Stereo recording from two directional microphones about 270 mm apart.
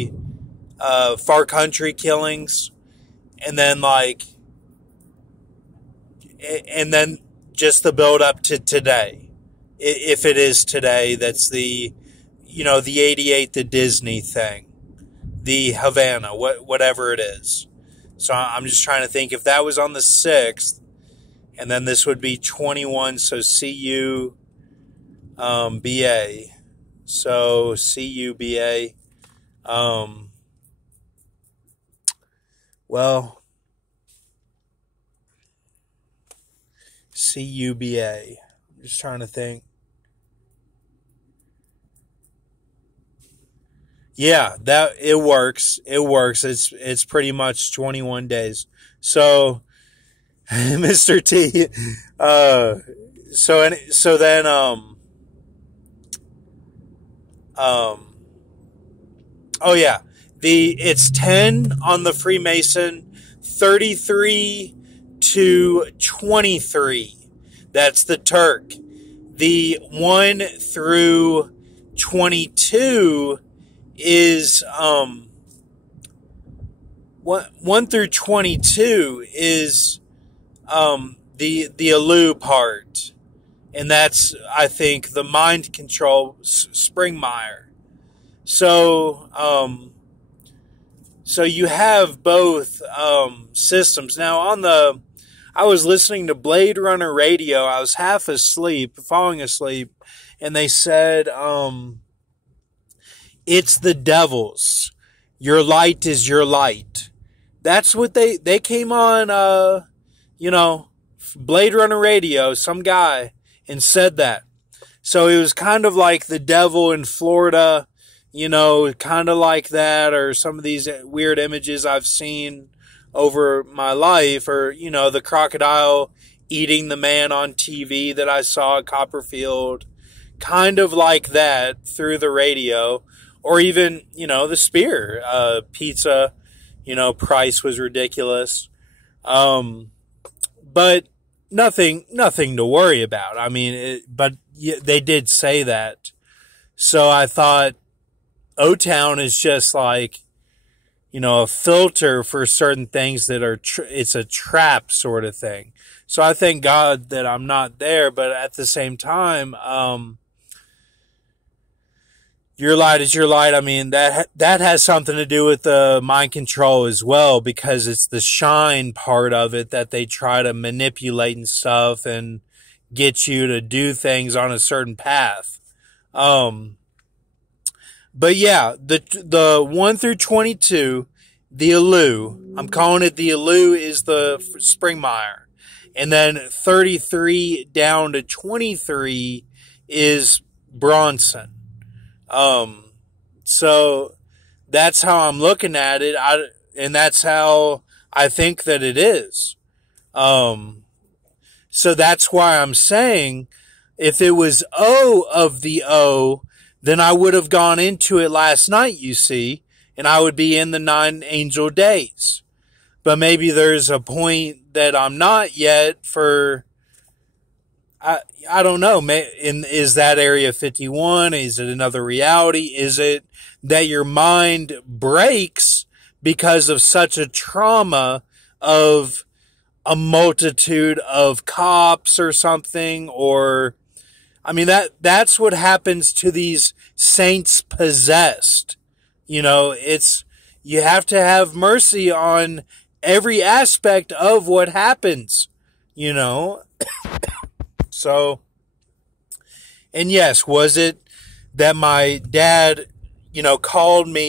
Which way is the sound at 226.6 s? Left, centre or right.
Centre.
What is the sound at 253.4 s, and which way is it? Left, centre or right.
Speech, right.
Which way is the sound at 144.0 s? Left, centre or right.
Centre.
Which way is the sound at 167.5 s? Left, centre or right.
Centre.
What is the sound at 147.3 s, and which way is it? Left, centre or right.
A man's voice, right.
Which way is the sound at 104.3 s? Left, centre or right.
Centre.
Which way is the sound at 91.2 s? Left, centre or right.
Centre.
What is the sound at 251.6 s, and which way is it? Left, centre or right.
Speech, centre.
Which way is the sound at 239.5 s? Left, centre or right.
Right.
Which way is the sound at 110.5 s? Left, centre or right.
Centre.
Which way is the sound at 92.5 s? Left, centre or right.
Centre.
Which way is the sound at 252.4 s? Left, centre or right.
Centre.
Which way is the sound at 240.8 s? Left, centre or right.
Centre.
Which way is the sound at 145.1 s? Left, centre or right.
Centre.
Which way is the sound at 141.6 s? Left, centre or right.
Centre.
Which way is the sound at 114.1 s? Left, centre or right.
Centre.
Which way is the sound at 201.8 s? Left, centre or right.
Centre.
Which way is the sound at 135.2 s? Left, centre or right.
Centre.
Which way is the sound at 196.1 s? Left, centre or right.
Right.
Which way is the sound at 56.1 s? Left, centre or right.
Centre.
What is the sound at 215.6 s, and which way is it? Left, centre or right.
Speech, centre.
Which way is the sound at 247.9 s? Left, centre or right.
Centre.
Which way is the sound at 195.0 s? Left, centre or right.
Centre.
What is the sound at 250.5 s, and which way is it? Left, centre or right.
Speech, centre.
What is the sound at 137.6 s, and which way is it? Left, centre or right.
Speech, centre.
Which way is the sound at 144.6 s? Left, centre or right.
Right.